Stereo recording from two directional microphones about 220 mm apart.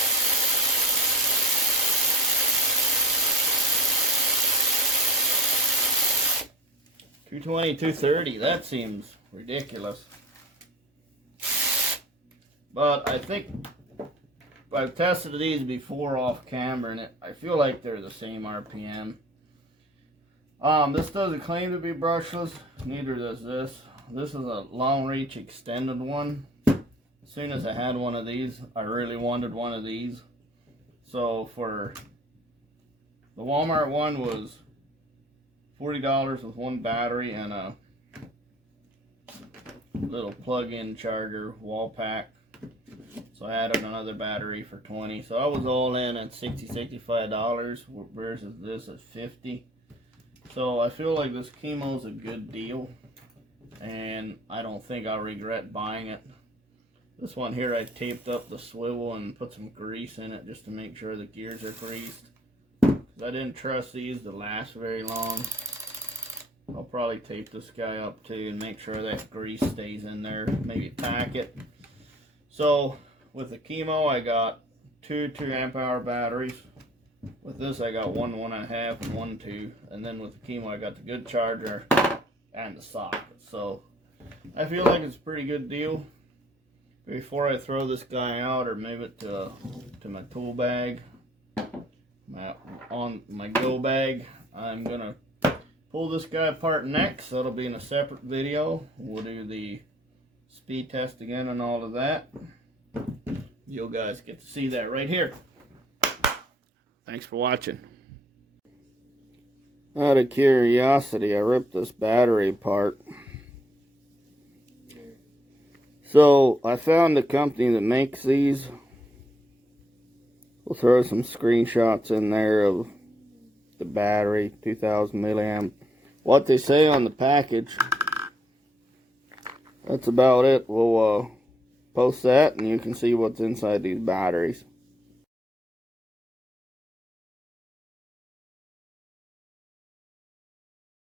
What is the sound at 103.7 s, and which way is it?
Speech, 35° right (ahead or behind).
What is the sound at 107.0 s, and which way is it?
Speech, 50° right (ahead or behind).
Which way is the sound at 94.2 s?
30° right (ahead or behind).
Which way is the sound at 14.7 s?
25° right (ahead or behind).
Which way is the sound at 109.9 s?
10° right (ahead or behind).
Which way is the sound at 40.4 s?
25° right (ahead or behind).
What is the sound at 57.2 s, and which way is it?
Speech, 25° right (ahead or behind).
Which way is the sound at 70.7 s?
25° right (ahead or behind).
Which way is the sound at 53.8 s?
25° right (ahead or behind).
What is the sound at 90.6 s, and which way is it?
Speech, 25° right (ahead or behind).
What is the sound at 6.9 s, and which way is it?
Speech, 30° right (ahead or behind).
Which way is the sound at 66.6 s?
25° right (ahead or behind).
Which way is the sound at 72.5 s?
30° right (ahead or behind).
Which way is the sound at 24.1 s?
25° right (ahead or behind).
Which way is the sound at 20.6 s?
20° right (ahead or behind).